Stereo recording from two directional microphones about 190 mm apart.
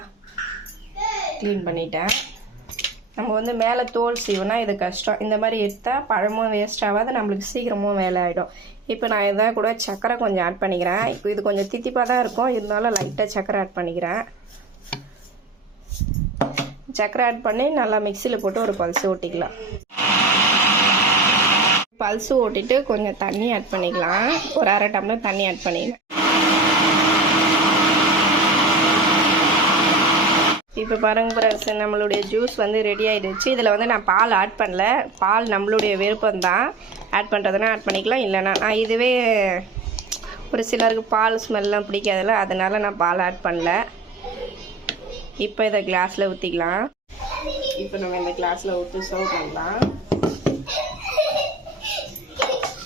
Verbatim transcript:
Clean பண்ணிட்டேன். நம்ம வந்து மேலே தோல் சீவுனா இது கஷ்டம். இந்த மாதிரி எடுத்தால் பழமும் வேஸ்ட் ஆகாது, நம்மளுக்கு சீக்கிரமும் வேலை ஆகிடும். இப்போ நான் இதான் கூட சர்க்கரை கொஞ்சம் ஆட் பண்ணிக்கிறேன். இப்போ இது கொஞ்சம் தித்திப்பாக தான் இருக்கும், இருந்தாலும் லைட்டாக சர்க்கரை ஆட் பண்ணிக்கிறேன். சர்க்கரை ஆட் பண்ணி நல்லா மிக்சியில் போட்டு ஒரு பல்ஸ் ஓட்டிக்கலாம். பல்ஸ் ஓட்டிட்டு கொஞ்சம் தண்ணி ஆட் பண்ணிக்கலாம். ஒரு அரை டம்ளர் தண்ணி ஆட் பண்ணிக்கிறேன். இப்போ பாருங்க ஃப்ரெண்ட்ஸ், நம்மளுடைய ஜூஸ் வந்து ரெடி ஆகிடுச்சு. இதில் வந்து நான் பால் ஆட் பண்ணல, பால் நம்மளுடைய விருப்பம்தான். ஆட் பண்ணுறதுனா ஆட் பண்ணிக்கலாம், இல்லைனா நான் இதுவே ஒரு சிலருக்கு பால் ஸ்மெல்லாம் பிடிக்காதுல்ல, அதனால் நான் பால் ஆட் பண்ணல. இப்போ இதை கிளாஸில் ஊற்றிக்கலாம். இப்போ நம்ம இந்த கிளாஸில் ஊற்றி சர்வ் பண்ணலாம்.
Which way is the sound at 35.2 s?
10° right (ahead or behind).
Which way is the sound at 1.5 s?
20° right (ahead or behind).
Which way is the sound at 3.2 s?
15° right (ahead or behind).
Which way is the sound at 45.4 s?
10° right (ahead or behind).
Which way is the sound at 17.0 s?
15° right (ahead or behind).